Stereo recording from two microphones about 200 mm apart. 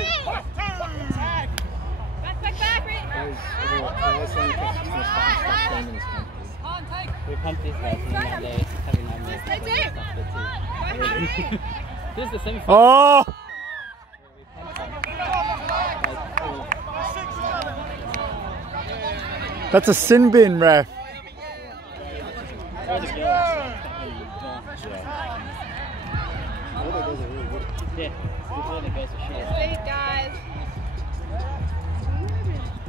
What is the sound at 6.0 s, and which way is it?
Music, 20° right (ahead or behind).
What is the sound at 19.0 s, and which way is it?
Run, 50° right (ahead or behind).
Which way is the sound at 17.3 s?
35° right (ahead or behind).